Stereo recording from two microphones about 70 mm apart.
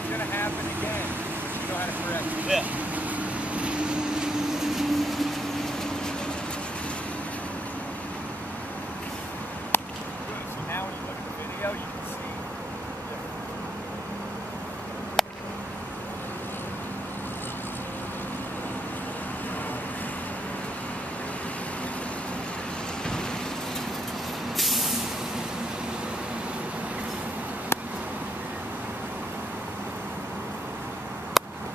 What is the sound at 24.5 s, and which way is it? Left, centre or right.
Vehicle, centre.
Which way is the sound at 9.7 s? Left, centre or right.
Left.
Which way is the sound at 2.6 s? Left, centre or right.
Right.